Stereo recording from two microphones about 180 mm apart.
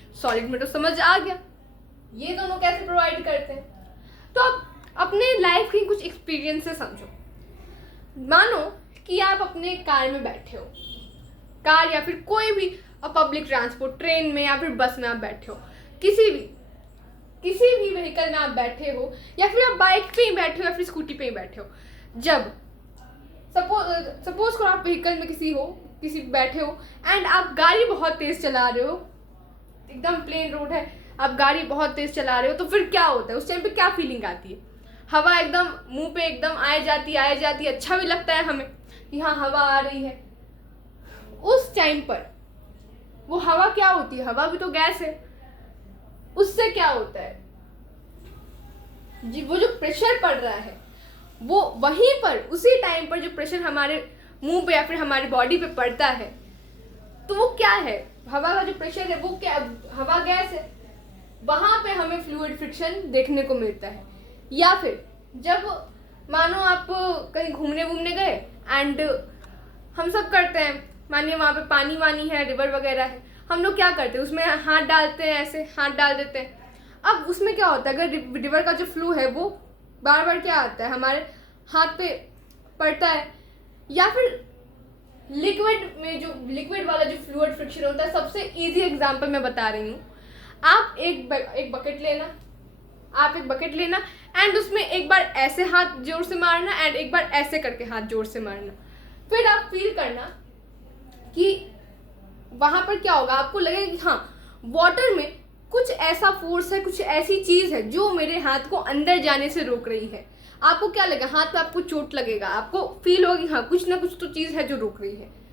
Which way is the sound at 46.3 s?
25° right (ahead or behind).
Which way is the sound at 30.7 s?
10° right (ahead or behind).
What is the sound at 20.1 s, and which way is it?
A woman's voice, centre (ahead or behind).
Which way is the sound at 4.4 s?
10° right (ahead or behind).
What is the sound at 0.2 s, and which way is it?
A woman's voice, 10° left (ahead or behind).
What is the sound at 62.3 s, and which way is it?
A woman's voice, 20° right (ahead or behind).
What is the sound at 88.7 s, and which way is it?
A woman's voice, 15° right (ahead or behind).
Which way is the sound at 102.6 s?
25° right (ahead or behind).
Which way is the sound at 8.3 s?
15° right (ahead or behind).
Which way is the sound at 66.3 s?
15° right (ahead or behind).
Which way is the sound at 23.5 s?
20° right (ahead or behind).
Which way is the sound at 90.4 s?
Centre (ahead or behind).